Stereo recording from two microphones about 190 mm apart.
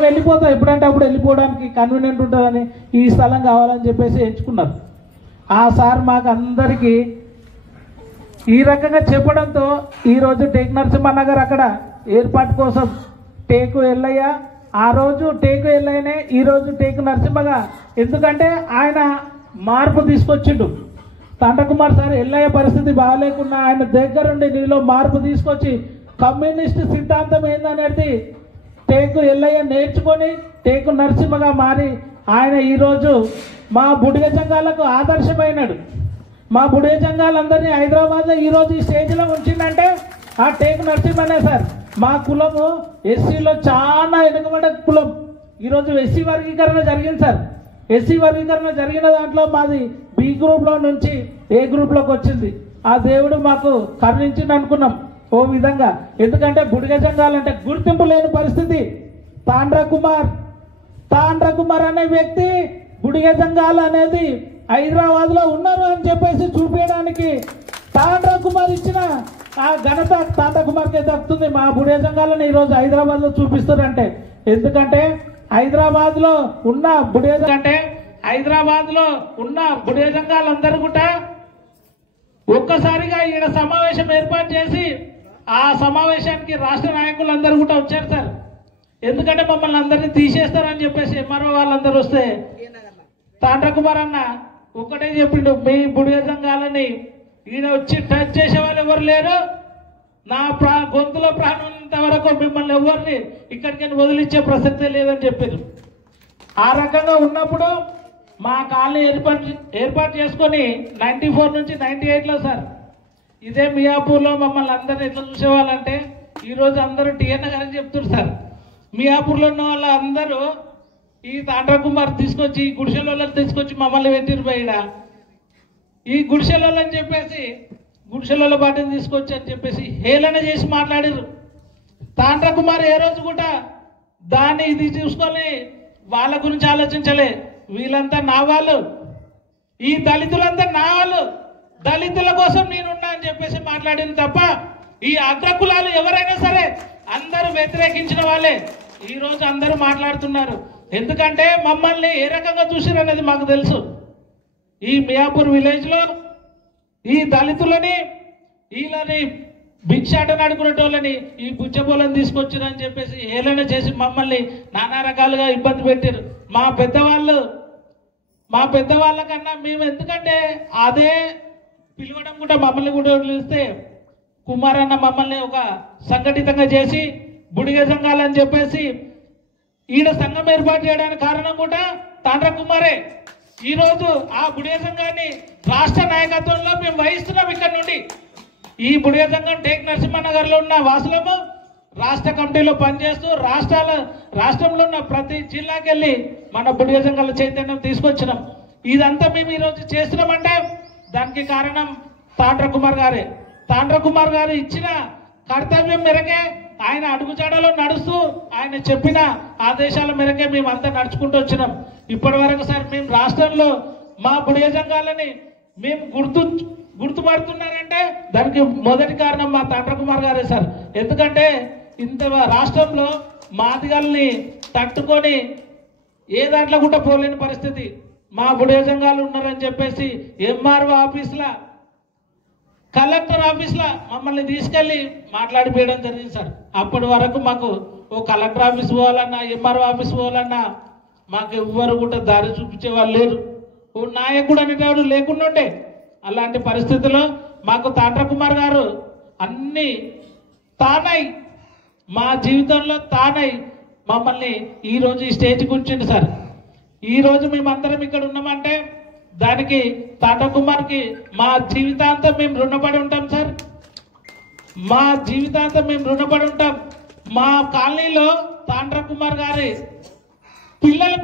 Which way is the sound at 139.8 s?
45° left (ahead or behind).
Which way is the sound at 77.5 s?
50° left (ahead or behind).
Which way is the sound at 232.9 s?
45° left (ahead or behind).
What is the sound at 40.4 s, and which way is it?
Speech, 25° right (ahead or behind).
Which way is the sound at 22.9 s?
30° right (ahead or behind).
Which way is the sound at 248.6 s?
40° left (ahead or behind).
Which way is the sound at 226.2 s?
45° left (ahead or behind).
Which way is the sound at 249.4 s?
40° left (ahead or behind).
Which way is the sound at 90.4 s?
50° left (ahead or behind).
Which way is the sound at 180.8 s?
45° left (ahead or behind).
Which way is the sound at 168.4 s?
45° left (ahead or behind).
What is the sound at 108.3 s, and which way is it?
Music, 25° left (ahead or behind).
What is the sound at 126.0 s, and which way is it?
A man's voice, 45° left (ahead or behind).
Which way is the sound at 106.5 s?
25° left (ahead or behind).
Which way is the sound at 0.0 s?
20° right (ahead or behind).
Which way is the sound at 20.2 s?
30° right (ahead or behind).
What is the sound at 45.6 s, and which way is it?
A woman's voice, 25° right (ahead or behind).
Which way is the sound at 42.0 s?
25° right (ahead or behind).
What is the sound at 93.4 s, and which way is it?
Music, 45° left (ahead or behind).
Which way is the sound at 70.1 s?
25° right (ahead or behind).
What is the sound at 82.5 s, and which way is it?
A woman's voice, 50° left (ahead or behind).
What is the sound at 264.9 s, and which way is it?
A man's voice, 40° left (ahead or behind).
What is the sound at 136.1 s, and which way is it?
A man's voice, 45° left (ahead or behind).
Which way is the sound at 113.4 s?
50° left (ahead or behind).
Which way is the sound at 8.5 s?
15° right (ahead or behind).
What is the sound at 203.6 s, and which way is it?
A woman's voice, 45° left (ahead or behind).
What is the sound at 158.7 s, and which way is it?
A man's voice, 45° left (ahead or behind).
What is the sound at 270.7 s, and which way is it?
A man's voice, 40° left (ahead or behind).